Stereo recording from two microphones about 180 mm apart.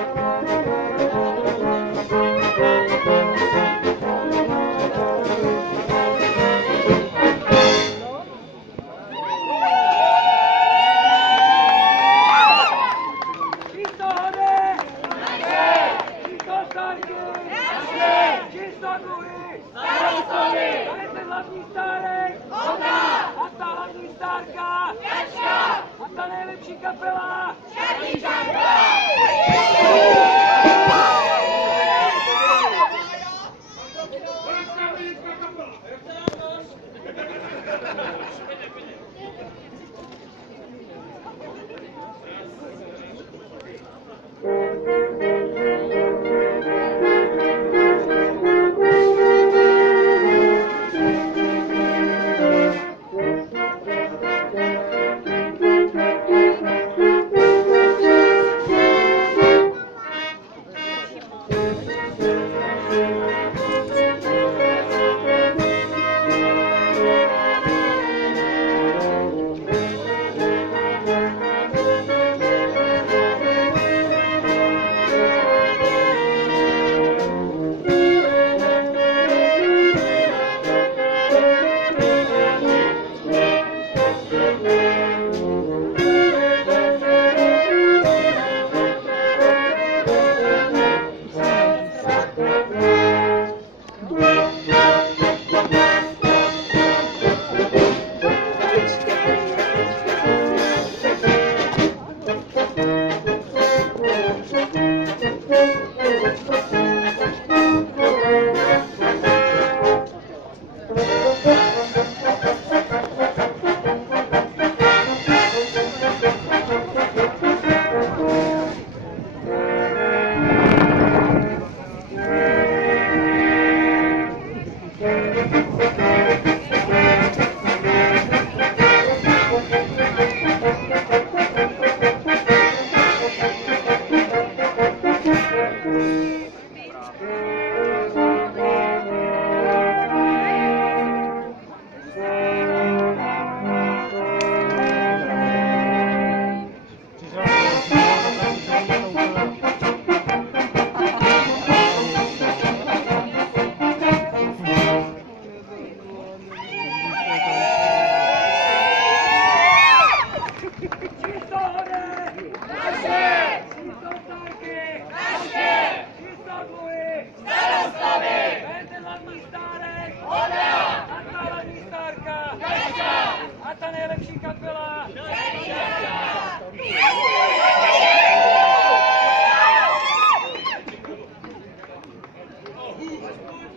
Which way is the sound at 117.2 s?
65° left (ahead or behind).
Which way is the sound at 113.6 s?
50° left (ahead or behind).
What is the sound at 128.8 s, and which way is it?
Music, 75° left (ahead or behind).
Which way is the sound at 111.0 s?
55° left (ahead or behind).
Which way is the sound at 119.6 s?
65° left (ahead or behind).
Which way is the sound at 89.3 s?
65° left (ahead or behind).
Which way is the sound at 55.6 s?
50° left (ahead or behind).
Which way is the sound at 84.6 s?
50° left (ahead or behind).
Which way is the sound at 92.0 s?
60° left (ahead or behind).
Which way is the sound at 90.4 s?
60° left (ahead or behind).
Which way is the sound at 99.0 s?
55° left (ahead or behind).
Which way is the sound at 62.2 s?
60° left (ahead or behind).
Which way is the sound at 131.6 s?
85° left.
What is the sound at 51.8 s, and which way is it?
Music, 60° left (ahead or behind).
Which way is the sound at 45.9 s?
55° left (ahead or behind).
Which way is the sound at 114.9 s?
55° left (ahead or behind).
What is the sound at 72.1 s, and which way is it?
Music, 65° left (ahead or behind).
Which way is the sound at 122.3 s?
75° left (ahead or behind).